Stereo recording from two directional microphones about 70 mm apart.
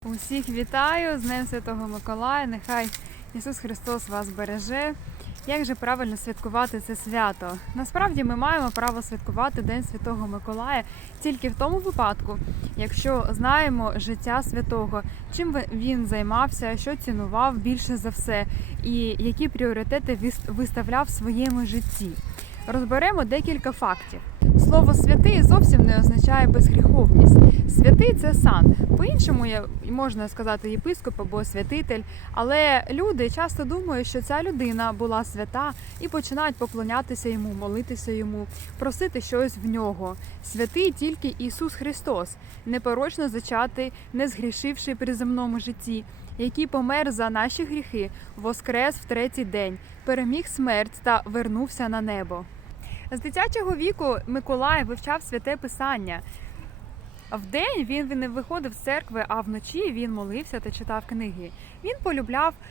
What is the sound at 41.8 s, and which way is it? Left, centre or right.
Speech, left.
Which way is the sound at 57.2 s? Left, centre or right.
Left.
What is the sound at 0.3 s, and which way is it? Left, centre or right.
Speech, left.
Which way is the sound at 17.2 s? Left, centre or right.
Centre.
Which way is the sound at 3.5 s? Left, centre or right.
Left.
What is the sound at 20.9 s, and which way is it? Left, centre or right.
Speech, left.